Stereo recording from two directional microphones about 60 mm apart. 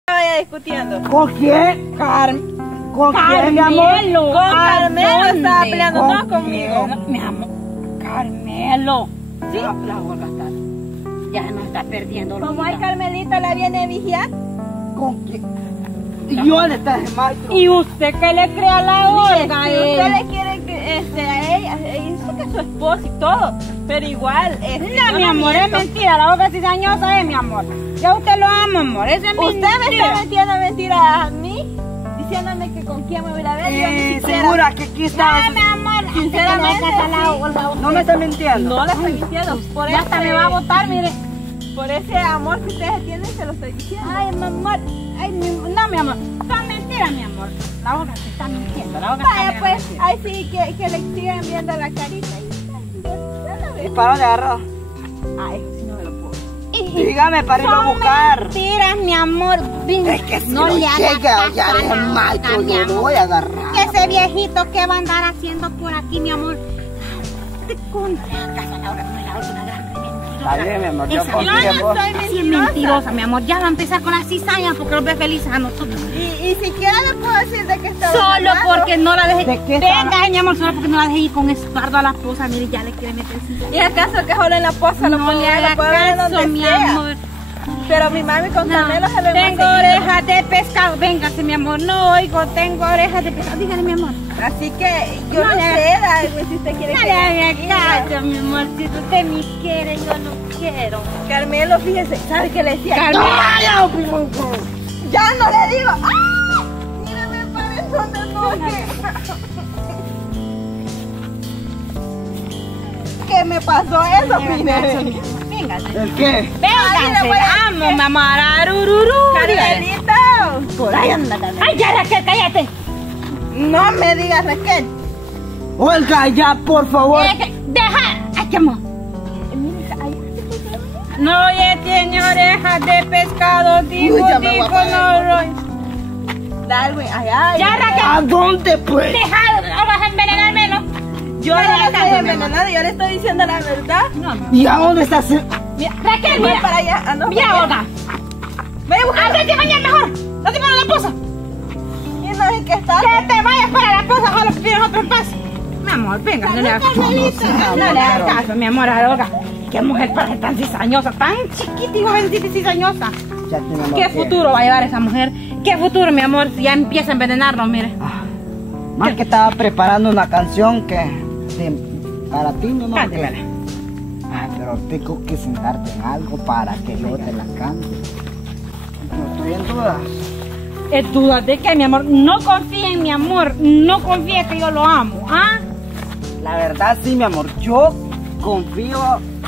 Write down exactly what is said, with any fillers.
vaya discutiendo. ¿Con quién? Carmen. ¿Con quién, mi amor? Con Carmelo estaba peleando, no conmigo. Mi amor, Carmelo. Sí. La, la voy a gastar. Ya no está perdiendo la ¿Cómo es Carmelita la viene a vigiar? ¿Con quién? Y yo le traje maestro. ¿Y usted qué le cree a la Olga? Si usted le quiere que, este, a ella, dice que es su esposa y todo, pero igual. Este, no, mi amor, es mentira. La Olga cizañosa es mi amor. Yo a usted lo amo, amor. Ese es usted mentira. Me está metiendo mentiras a mí, diciéndome que con quién me voy a ver. Eh, yo segura que aquí está. No, mi amor. Sinceramente, sí. No me está mintiendo. No le estoy mintiendo. Por ya hasta me va a votar, mire. Por ese amor que ustedes tienen, se lo estoy diciendo. Ay, mi amor. Ay, mi, no, mi amor. Son mentiras, mi amor. La Olga se está mintiendo. La Olga Vaya, está pues, ay, sí, que, que le sigan viendo la carita. ¿Y para dónde agarró? Ay, eso sí no me lo puedo. Y, dígame, para irlo a buscar. Mentiras, mi amor. Es que si no, no le llega ya es macho, yo lo voy a agarrar. Ese viejito que va a andar haciendo por aquí, mi amor. Te conté a casa, la Olga, no la Olga, una gran Está bien, mi amor, yo confío en vos. Así es mentirosa, mi amor. Ya va a empezar con las cizañas porque los ve felices a nosotros. Y, y siquiera le puedo decir de que está Solo porque no la dejé. ¿De qué Venga, mi amor, solo porque no la dejé ir con Espardo a la poza. Mire, ya le quiere meter cizañas. ¿Y acaso que solo en la poza lo no le haga caso, mi amor? Pero mi mami con no, Carmelo se le Tengo orejas de pescado. Véngase, mi amor. No oigo, tengo orejas de pescado. Dígale, mi amor. Así que yo no, no sé, Darwin, si usted quiere no que le haga caso, mi amor. Si usted me quiere, yo no quiero. Carmelo, fíjese, ¿sabe qué le decía? Carmelo. No, ya no le digo. ¡Ah! Mírame, panezón de noche. ¿Qué me pasó eso, Pine? Véngase. ¿El qué? Véngase, amo, mamá. Carmelito. Por ahí anda, Carmelito. Ay, ya, Raquel, cállate. No me digas, Raquel. Olga, ya, por favor. Eh, deja. Ay, qué amor. No, ya tiene orejas de pescado. Digo, Uy, digo, no, no. Darwin, ay, ay. Ya, Raquel. ¿A dónde, pues? Deja, no vas a envenenármelo. Yo no le estoy envenenando, yo le estoy diciendo la verdad. No, no. ¿Y a dónde estás? Mira, Raquel, mira. Para allá. Ah, no, mira, Olga. Voy a buscar. Ándate mañana mejor. No te pongas la poza. Y no sé qué está. Que te vayas para la poza, solo tienes otro paso. Mi amor, venga, no le hagas caso. No le hagas caso, mi amor, a Olga. Qué mujer para ser tan cizañosa, tan chiquita y jovencita y cizañosa. ¿Qué futuro va a llevar esa mujer? ¿Qué futuro, mi amor? Ya empieza a envenenarnos, mire. Ah, más que estaba preparando una canción que... para ti, mi amor. Cántemela. Ah, pero tengo que sentarte en algo para que yo te la cante. No estoy en dudas. ¿Es dudas de qué, mi amor? No confíe en mi amor. No confíe que yo lo amo, ¿ah? La verdad sí, mi amor. Yo confío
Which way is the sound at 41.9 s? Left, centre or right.
Centre.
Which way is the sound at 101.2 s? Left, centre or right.
Left.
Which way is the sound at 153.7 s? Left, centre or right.
Left.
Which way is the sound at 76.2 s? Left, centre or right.
Left.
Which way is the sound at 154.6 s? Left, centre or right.
Left.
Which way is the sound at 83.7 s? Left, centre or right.
Left.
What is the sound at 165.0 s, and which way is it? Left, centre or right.
Speech, left.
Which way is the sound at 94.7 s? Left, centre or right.
Left.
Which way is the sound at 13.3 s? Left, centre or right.
Right.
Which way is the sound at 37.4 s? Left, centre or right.
Left.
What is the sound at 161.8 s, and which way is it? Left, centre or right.
A woman's voice, left.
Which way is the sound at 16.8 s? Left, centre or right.
Centre.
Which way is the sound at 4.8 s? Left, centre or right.
Centre.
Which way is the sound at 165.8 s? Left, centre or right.
Centre.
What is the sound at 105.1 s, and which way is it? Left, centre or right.
A child's voice, left.